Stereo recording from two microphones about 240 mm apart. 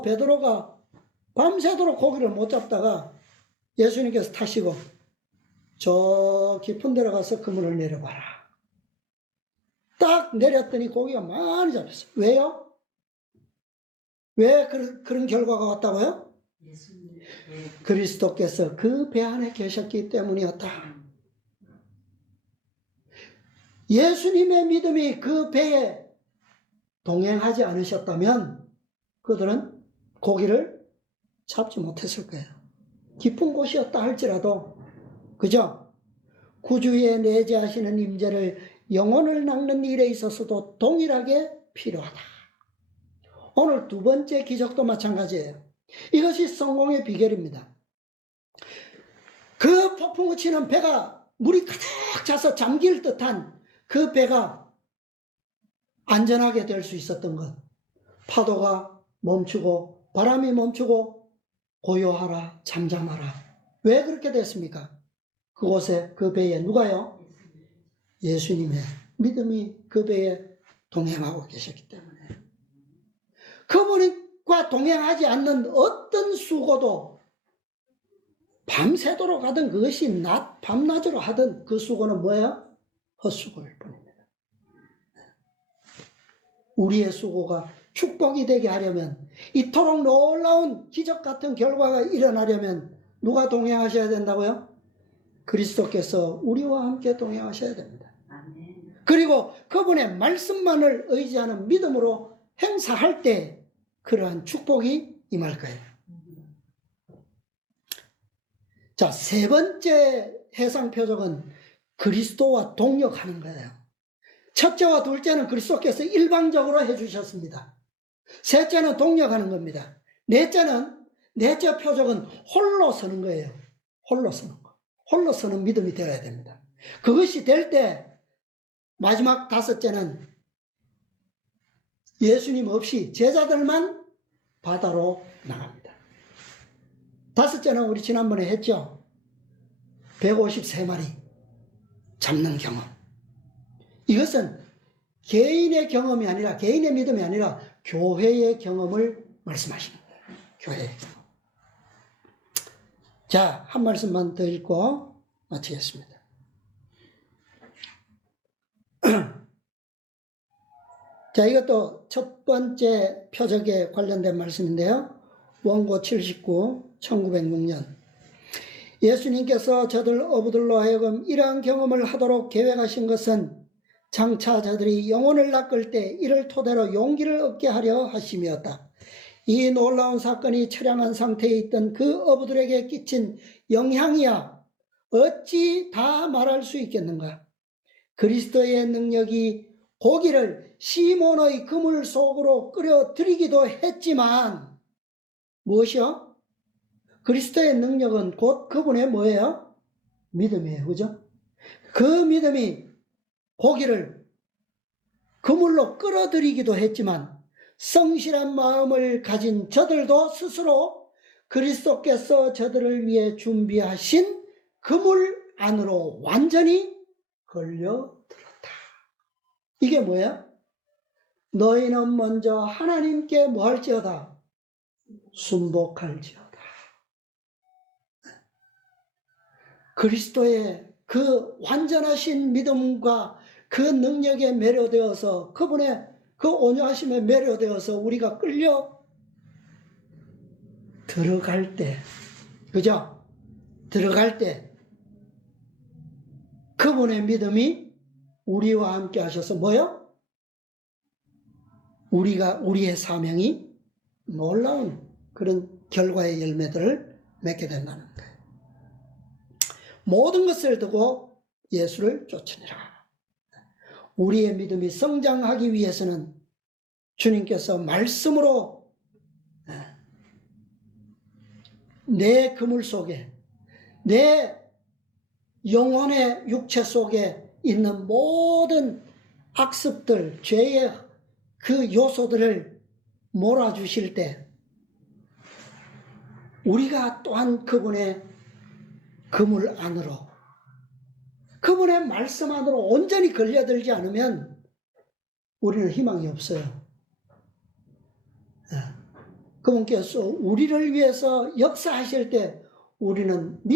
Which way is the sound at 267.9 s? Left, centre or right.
Right.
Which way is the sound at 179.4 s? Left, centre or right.
Right.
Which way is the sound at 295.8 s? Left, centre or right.
Right.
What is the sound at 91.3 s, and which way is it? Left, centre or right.
Speech, right.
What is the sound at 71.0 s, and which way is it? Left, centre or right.
Speech, right.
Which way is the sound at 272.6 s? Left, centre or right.
Right.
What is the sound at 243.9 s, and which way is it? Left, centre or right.
Speech, right.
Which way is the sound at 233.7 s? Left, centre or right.
Right.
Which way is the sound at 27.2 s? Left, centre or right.
Right.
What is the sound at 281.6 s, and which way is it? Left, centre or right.
Speech, right.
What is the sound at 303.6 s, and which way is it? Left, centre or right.
Speech, right.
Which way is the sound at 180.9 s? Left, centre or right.
Right.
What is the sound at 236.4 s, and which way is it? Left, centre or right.
Speech, right.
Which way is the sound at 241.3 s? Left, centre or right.
Right.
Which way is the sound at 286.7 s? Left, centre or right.
Right.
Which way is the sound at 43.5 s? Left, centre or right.
Right.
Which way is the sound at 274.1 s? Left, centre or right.
Right.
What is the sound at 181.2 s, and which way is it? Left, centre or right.
Speech, right.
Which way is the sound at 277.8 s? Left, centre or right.
Right.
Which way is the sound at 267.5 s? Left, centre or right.
Right.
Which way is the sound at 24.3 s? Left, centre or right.
Right.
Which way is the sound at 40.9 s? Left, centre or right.
Right.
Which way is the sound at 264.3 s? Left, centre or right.
Right.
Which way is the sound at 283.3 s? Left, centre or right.
Right.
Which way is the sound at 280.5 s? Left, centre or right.
Right.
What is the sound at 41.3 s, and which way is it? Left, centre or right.
A woman's voice, right.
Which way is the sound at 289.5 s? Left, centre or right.
Right.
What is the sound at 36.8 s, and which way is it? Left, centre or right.
Speech, right.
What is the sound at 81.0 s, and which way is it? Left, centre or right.
Speech, right.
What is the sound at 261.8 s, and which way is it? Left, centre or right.
Speech, right.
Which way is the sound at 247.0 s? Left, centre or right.
Right.